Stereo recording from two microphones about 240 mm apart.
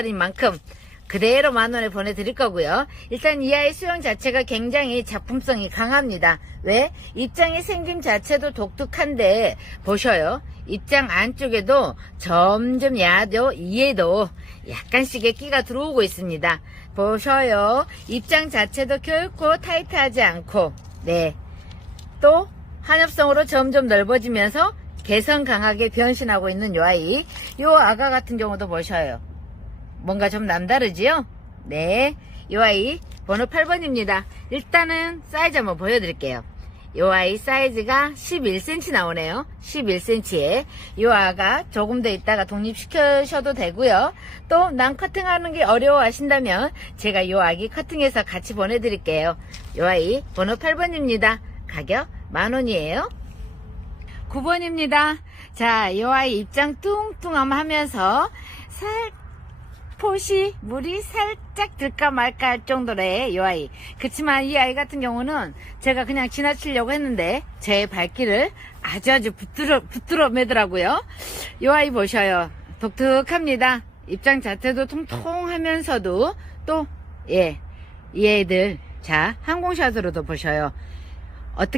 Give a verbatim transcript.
인 만큼 그대로 만 원에 보내드릴 거고요. 일단 이 아이 수영 자체가 굉장히 작품성이 강합니다. 왜? 입장의 생김 자체도 독특한데 보셔요. 입장 안쪽에도 점점 야도 이에도 약간씩의 끼가 들어오고 있습니다. 보셔요. 입장 자체도 결코 타이트하지 않고 네, 또 한엽성으로 점점 넓어지면서 개성 강하게 변신하고 있는 요 아이. 요 아가 같은 경우도 보셔요. 뭔가 좀 남다르지요? 네, 요 아이 번호 팔 번입니다. 일단은 사이즈 한번 보여드릴게요. 요 아이 사이즈가 십일 센티미터 나오네요. 십일 센티미터에 요 아가 조금 더 있다가 독립시켜셔도 되고요. 또 난 커팅하는 게 어려워 하신다면 제가 요 아기 커팅해서 같이 보내드릴게요. 요 아이 번호 팔 번입니다. 가격 만 원이에요. 구 번입니다. 자, 요 아이 입장 뚱뚱함 하면서 살 폿이 물이 살짝 들까 말까 할 정도의 요 아이. 그치만 이 아이 같은 경우는 제가 그냥 지나치려고 했는데 제 발길을 아주 아주 붙들어, 붙들어 매더라고요. 요 아이 보셔요. 독특합니다. 입장 자체도 통통하면서도 또 예, 이 애들 자 항공샷으로도 보셔요. 어떻게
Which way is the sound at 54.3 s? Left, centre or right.
Centre.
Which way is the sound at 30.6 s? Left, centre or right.
Centre.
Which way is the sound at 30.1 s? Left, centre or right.
Right.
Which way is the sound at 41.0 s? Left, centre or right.
Centre.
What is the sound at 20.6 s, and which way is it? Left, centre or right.
Speech, centre.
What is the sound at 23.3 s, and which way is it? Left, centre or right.
A woman's voice, centre.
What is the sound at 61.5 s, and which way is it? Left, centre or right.
Speech, centre.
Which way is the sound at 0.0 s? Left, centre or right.
Centre.